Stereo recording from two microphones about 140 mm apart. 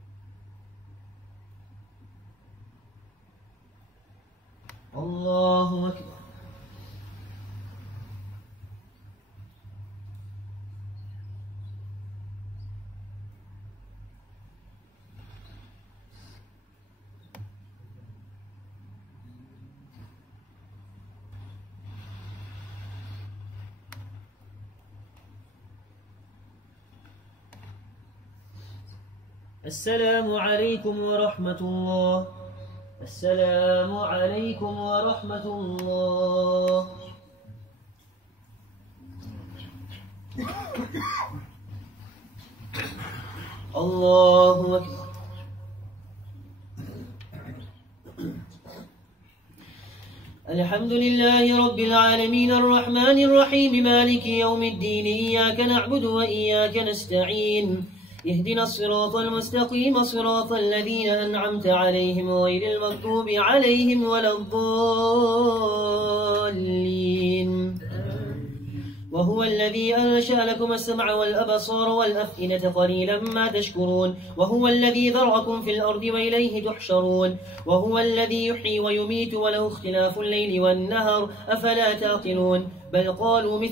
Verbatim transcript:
الله أكبر. السلام عليكم ورحمة الله. السلام عليكم ورحمة الله. الله أكبر. الحمد لله رب العالمين الرحمن الرحيم مالك يوم الدين إياك نعبد وإياك نستعين اهدنا الصراط المستقيم صراط الذين أنعمت عليهم غير المغضوب عليهم ولا الضالين. وهو الذي أنشأ لكم السمع والأبصار والأفئدة قليلا ما تشكرون. وهو الذي ذرأكم في الأرض وإليه تحشرون. وهو الذي يحيي ويميت وله اختلاف الليل والنهار أفلا تعقلون. بل قالوا مثل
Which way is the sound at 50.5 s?
45° left (ahead or behind).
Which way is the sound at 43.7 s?
45° left (ahead or behind).